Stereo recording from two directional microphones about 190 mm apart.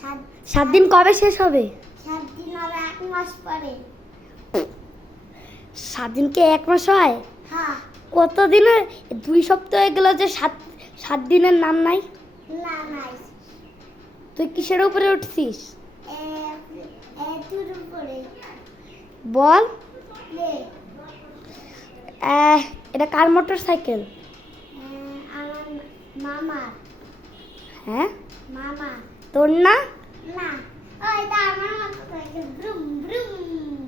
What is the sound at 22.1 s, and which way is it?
A woman's voice, 5° left (ahead or behind).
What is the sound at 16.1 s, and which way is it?
A woman's voice, 20° right (ahead or behind).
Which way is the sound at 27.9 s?
10° left (ahead or behind).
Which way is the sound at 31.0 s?
10° right (ahead or behind).